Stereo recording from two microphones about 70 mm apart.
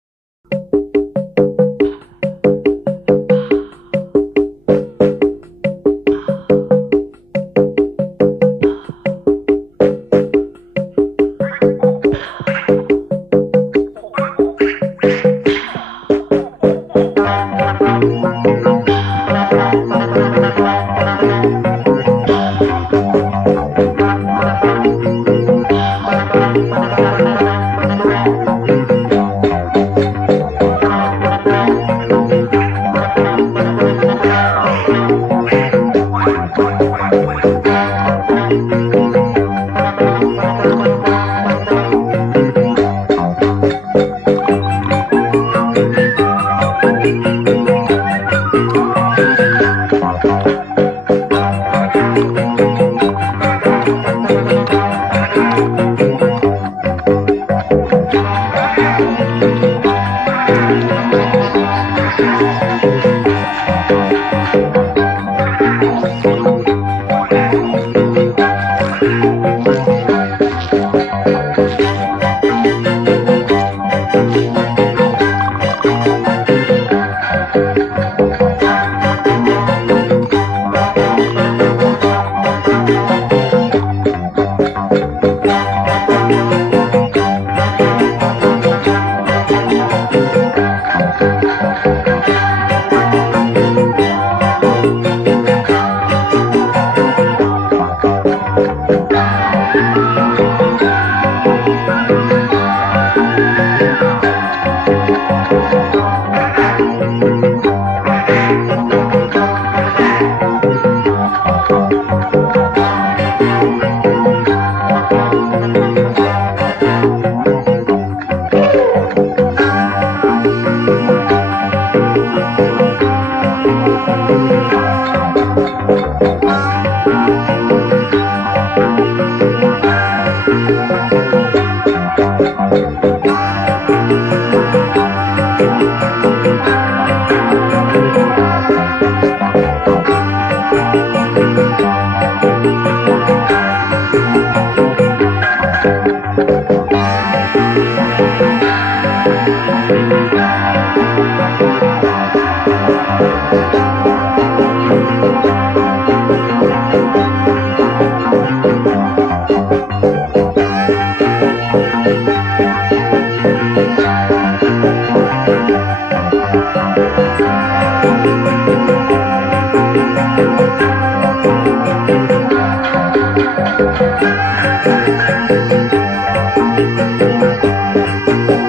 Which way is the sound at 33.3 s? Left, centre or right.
Right.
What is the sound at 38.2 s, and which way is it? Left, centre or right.
Music, right.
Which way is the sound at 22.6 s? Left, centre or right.
Right.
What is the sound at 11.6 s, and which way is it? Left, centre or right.
Music, right.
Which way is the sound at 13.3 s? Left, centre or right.
Right.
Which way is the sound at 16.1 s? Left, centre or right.
Right.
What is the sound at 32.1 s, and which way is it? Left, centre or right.
Music, right.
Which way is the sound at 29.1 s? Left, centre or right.
Right.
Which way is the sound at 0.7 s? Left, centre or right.
Right.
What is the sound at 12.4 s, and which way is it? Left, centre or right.
Music, centre.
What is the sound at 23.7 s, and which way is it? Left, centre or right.
Music, right.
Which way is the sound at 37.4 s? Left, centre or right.
Right.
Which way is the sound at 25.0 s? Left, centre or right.
Right.